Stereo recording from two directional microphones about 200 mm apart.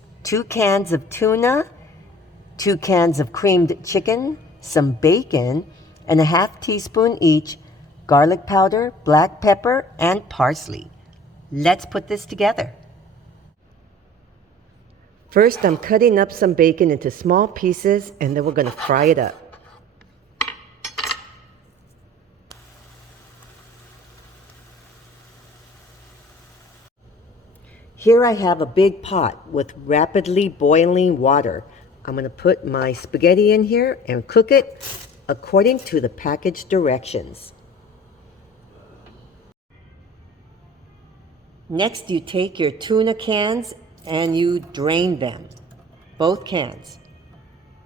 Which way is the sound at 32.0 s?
50° left (ahead or behind).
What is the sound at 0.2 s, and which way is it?
A woman's voice, 15° left (ahead or behind).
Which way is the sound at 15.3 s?
45° right (ahead or behind).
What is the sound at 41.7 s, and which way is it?
Speech, 20° right (ahead or behind).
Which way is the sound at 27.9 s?
15° left (ahead or behind).